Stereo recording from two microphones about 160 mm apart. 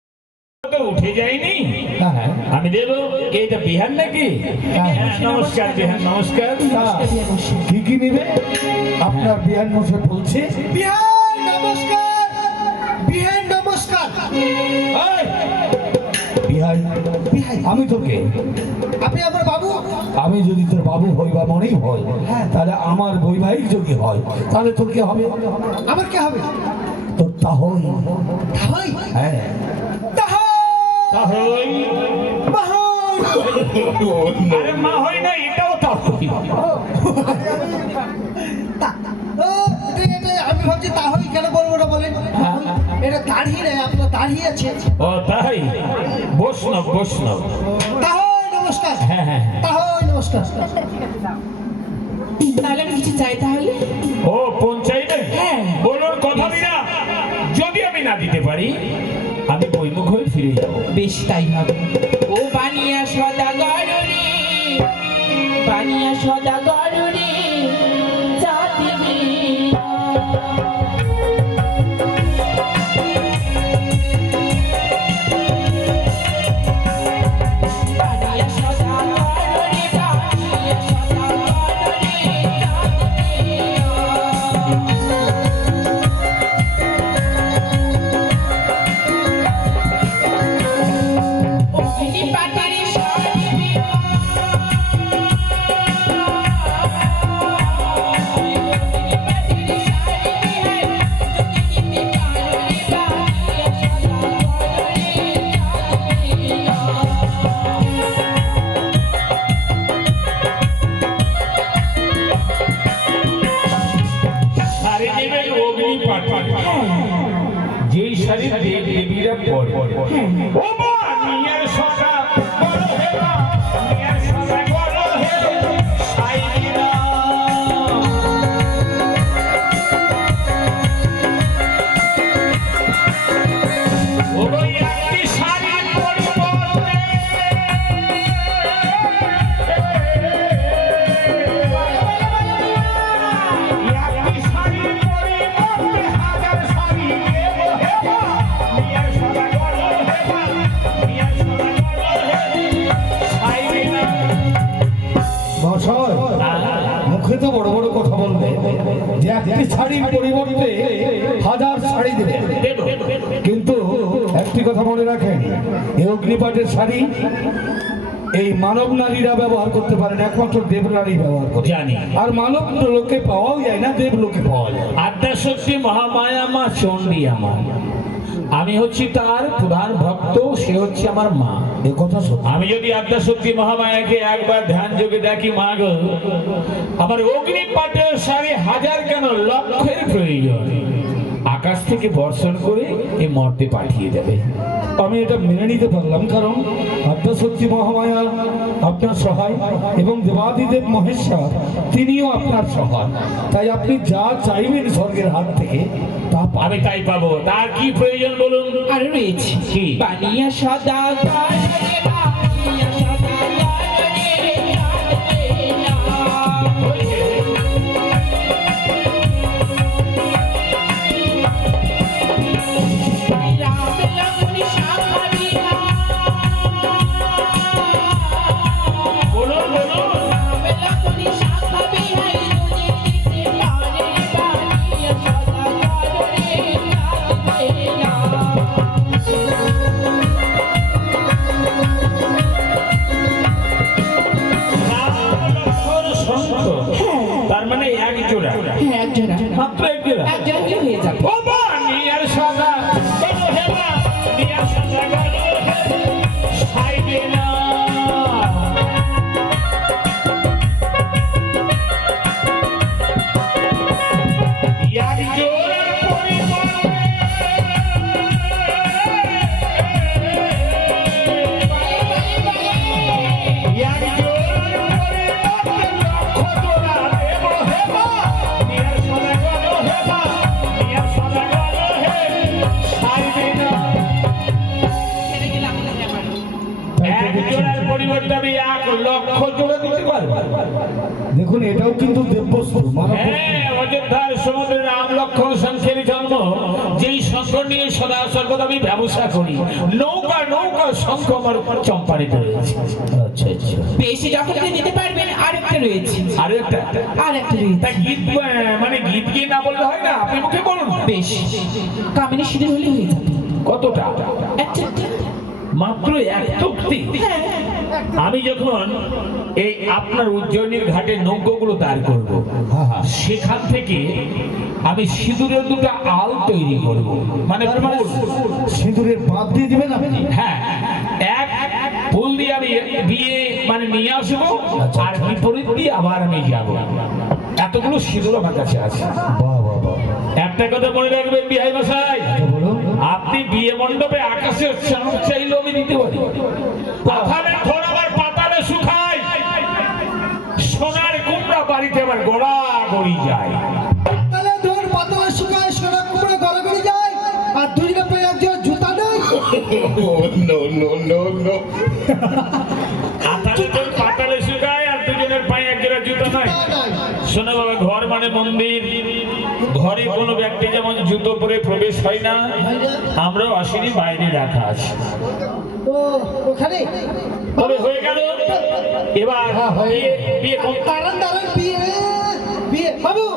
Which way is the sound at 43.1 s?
70° right (ahead or behind).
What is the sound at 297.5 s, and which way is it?
A man's voice, 65° right (ahead or behind).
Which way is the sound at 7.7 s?
70° right (ahead or behind).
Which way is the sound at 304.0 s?
70° right (ahead or behind).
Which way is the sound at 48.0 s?
70° right (ahead or behind).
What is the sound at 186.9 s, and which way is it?
A man's voice, 65° right (ahead or behind).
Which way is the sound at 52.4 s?
70° right (ahead or behind).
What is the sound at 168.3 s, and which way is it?
A man's voice, 75° right (ahead or behind).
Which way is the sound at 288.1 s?
60° right (ahead or behind).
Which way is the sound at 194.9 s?
65° right (ahead or behind).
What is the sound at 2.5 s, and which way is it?
Speech, 65° right (ahead or behind).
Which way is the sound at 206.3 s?
65° right (ahead or behind).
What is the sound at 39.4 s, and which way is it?
Music, 70° right (ahead or behind).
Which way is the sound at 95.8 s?
65° right (ahead or behind).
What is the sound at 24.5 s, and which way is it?
A man's voice, 70° right (ahead or behind).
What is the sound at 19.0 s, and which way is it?
Music, 75° right (ahead or behind).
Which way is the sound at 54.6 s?
65° right (ahead or behind).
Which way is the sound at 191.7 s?
65° right (ahead or behind).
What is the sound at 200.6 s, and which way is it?
Speech, 65° right (ahead or behind).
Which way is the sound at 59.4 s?
65° right (ahead or behind).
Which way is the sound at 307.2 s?
70° right (ahead or behind).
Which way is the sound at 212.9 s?
70° right (ahead or behind).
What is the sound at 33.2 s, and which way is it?
A man's voice, 60° right (ahead or behind).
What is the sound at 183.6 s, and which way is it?
A man's voice, 65° right (ahead or behind).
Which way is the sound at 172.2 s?
70° right (ahead or behind).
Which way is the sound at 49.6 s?
70° right (ahead or behind).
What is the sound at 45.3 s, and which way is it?
A man's voice, 70° right (ahead or behind).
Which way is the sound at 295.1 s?
70° right (ahead or behind).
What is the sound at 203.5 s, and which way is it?
A man's voice, 65° right (ahead or behind).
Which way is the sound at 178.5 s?
70° right (ahead or behind).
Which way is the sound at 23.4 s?
70° right (ahead or behind).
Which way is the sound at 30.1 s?
70° right (ahead or behind).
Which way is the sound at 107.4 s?
60° right (ahead or behind).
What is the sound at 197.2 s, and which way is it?
Speech, 65° right (ahead or behind).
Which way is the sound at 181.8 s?
75° right (ahead or behind).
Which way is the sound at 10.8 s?
80° right.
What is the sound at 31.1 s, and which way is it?
A man's voice, 75° right (ahead or behind).